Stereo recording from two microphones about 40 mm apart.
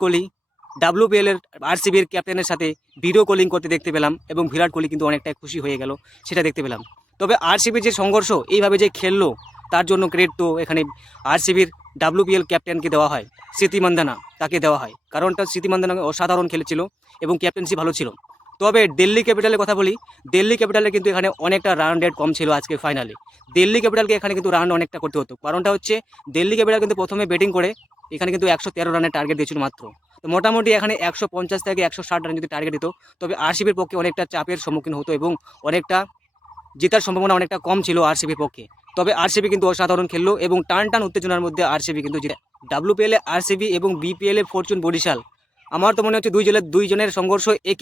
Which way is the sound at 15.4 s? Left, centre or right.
Left.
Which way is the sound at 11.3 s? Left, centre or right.
Centre.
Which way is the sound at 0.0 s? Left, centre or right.
Centre.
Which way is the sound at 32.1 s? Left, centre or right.
Centre.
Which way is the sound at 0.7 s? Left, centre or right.
Centre.